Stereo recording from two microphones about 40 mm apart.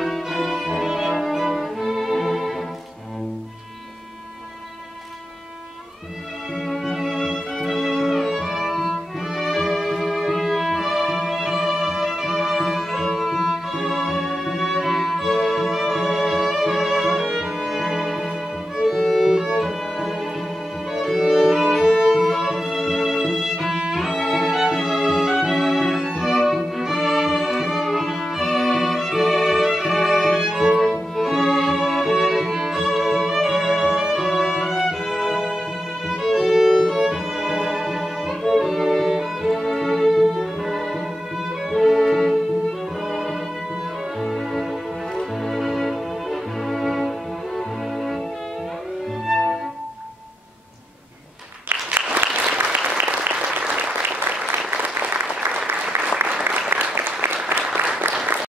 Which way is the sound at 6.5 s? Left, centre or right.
Centre.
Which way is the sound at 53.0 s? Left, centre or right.
Right.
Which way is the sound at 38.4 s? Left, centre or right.
Centre.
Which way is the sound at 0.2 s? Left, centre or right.
Centre.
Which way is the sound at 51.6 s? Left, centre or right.
Right.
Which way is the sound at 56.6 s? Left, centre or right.
Right.